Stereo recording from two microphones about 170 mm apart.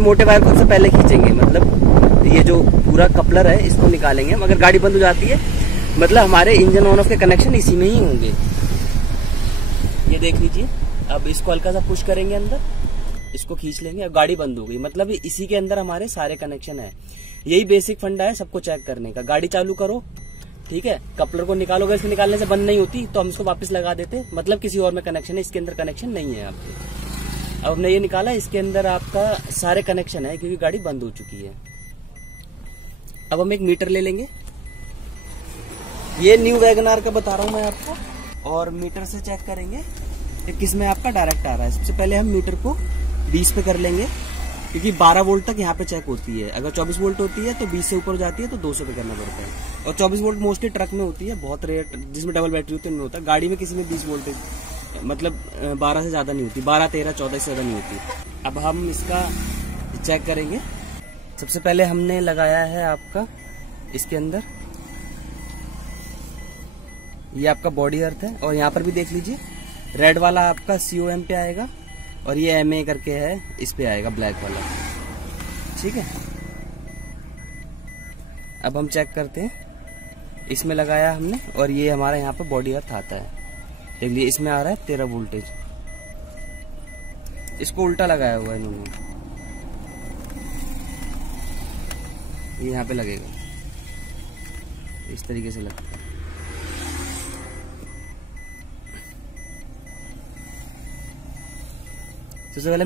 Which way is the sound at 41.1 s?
50° right (ahead or behind).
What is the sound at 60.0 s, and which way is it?
Speech, 45° right (ahead or behind).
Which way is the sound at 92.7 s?
55° right (ahead or behind).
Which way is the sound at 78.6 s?
65° right (ahead or behind).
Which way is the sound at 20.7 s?
40° right (ahead or behind).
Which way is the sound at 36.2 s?
60° right (ahead or behind).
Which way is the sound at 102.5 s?
65° right (ahead or behind).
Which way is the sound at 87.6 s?
70° right (ahead or behind).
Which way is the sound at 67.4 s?
65° right (ahead or behind).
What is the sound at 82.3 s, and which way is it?
Speech, 60° right (ahead or behind).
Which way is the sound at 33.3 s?
45° right (ahead or behind).